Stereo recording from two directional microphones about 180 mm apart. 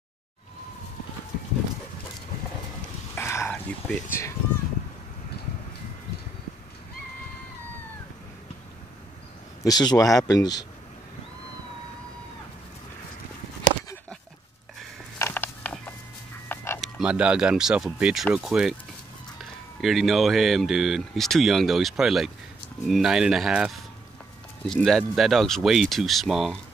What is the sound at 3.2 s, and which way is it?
Whispering, 15° left (ahead or behind).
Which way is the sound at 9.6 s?
20° left (ahead or behind).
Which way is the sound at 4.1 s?
15° left (ahead or behind).